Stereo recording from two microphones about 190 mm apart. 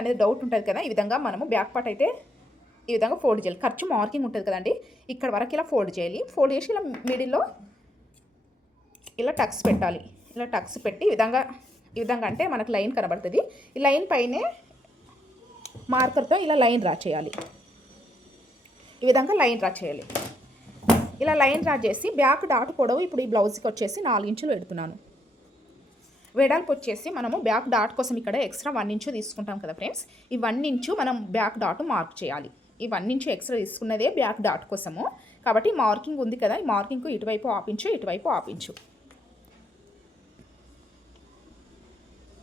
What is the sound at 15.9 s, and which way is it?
Speech, 15° right (ahead or behind).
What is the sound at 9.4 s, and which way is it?
Speech, 5° right (ahead or behind).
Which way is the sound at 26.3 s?
5° left (ahead or behind).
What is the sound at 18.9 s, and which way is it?
Speech, 20° right (ahead or behind).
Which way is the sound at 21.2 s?
5° right (ahead or behind).